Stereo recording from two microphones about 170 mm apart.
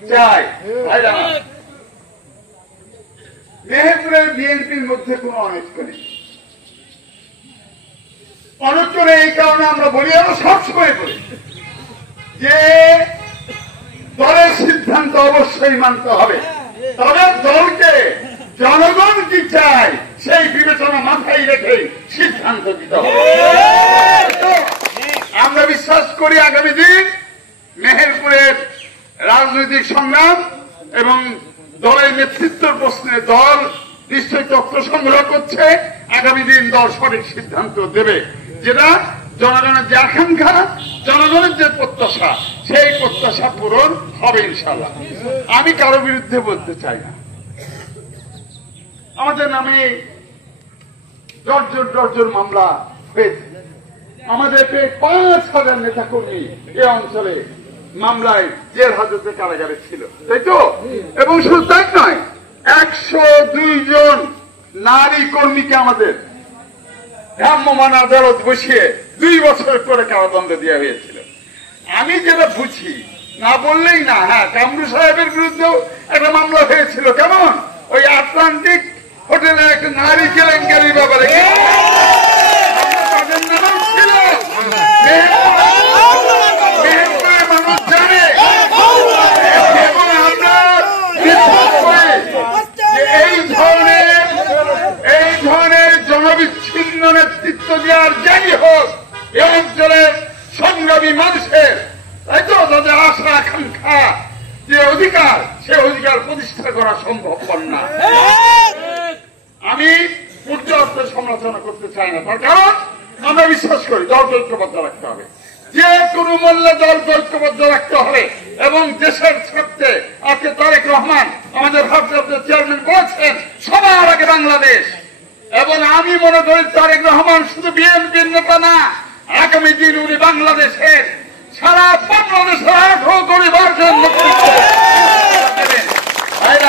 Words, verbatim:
চাই ভাইরা, মেহেরপুরের বিএনপির মধ্যে কোন অনৈক্য নেই। অনৈক্য নেই এই কারণে আমরা বলি, আমরা সবসময় বলি যে দলের সিদ্ধান্ত অবশ্যই মানতে হবে, তবে দলকে জনগণ কি চায় সেই বিবেচনা মাথায় রেখে সিদ্ধান্ত দিতে হবে। আমরা বিশ্বাস করি আগামী দিন মেহেরপুরের রাজনৈতিক সংগ্রাম এবং দলের নেতৃত্বের প্রশ্নে দল নিশ্চয়ই তথ্য সংগ্রহ করছে, আগামী দিন দল সঠিক সিদ্ধান্ত দেবে, যেটা জনগণের যে আকাঙ্ক্ষা, জনগণের যে প্রত্যাশা, সেই প্রত্যাশা পূরণ হবে ইনশাআল্লাহ। আমি কারো বিরুদ্ধে বলতে চাই না, আমাদের নামে ডর্জন ডর্জন মামলা হয়েছে, আমাদের প্রায় পাঁচ হাজার নেতা কর্মী এ অঞ্চলে মামলায় জেল হাজতে কারাগারে ছিল, তাই তো? এবং শুধু তাই নয়, একশো দুই জন নারী কর্মীকে আমাদের ভ্রাম্যমাণ আদালত বসিয়ে দুই বছর করে কারাদণ্ড দেওয়া হয়েছিল। আমি যেটা বুঝি, না বললেই না, হ্যাঁ কামরু সাহেবের বিরুদ্ধেও একটা মামলা হয়েছিল, কেমন ওই আটলান্টিক হোটেলে একটা নারী কেলেঙ্কারির ব্যাপারে তাদের নাম ছিল। মানুষ জানে এবং আমরা বিশ্বাস করি যে এই ধরনের এই ধরনের জনবিচ্ছিন্ন নেতৃত্ব দেওয়ার যাই হোক এই অঞ্চলের সংগ্রামী মানুষের, তাই তো তাদের আশা আকাঙ্ক্ষা যে অধিকার, সে অধিকার প্রতিষ্ঠা করা সম্ভবপর না। আমি উচ্চ সমালোচনা করতে চাই না, তার কারণ আমরা বিশ্বাস করি দলকে ঐক্যবদ্ধ রাখতে হবে, যে কোনো মূল্যে দলকে ঐক্যবদ্ধ রাখতে হবে এবং দেশের স্বার্থে। আজকে তারেক রহমান আমাদের ভারপ্রাপ্ত চেয়ারম্যান বলছেন সবার আগে বাংলাদেশ, এবং আমি মনে করি তারেক রহমান শুধু বিএনপির নেতা না, আগামী দিন উনি বাংলাদেশের সারা বাংলাদেশের আঠারো কোটি ভারতীয়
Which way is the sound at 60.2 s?
5° right (ahead or behind).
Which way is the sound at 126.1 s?
65° left (ahead or behind).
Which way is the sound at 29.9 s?
65° left (ahead or behind).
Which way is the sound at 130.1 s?
70° left (ahead or behind).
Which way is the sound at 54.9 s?
35° right (ahead or behind).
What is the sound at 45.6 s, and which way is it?
A man's voice, 45° left (ahead or behind).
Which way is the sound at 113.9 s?
60° left (ahead or behind).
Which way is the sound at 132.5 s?
70° left (ahead or behind).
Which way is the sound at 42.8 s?
60° left (ahead or behind).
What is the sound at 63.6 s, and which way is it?
A man's voice, 45° left (ahead or behind).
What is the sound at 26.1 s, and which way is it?
A man's voice, 70° left (ahead or behind).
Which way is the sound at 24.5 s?
65° left (ahead or behind).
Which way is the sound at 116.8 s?
65° left (ahead or behind).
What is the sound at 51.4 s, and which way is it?
A man's voice, 30° right (ahead or behind).